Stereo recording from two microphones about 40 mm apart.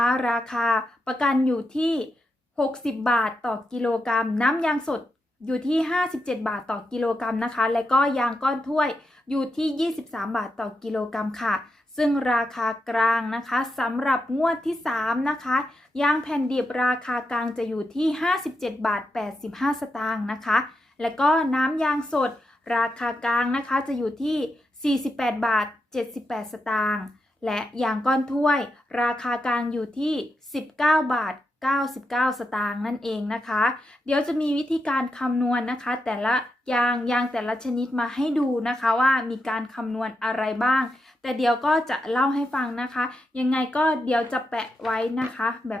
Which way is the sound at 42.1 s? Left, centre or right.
Centre.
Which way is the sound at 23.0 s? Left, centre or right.
Centre.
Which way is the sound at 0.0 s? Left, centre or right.
Centre.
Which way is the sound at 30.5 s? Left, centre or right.
Centre.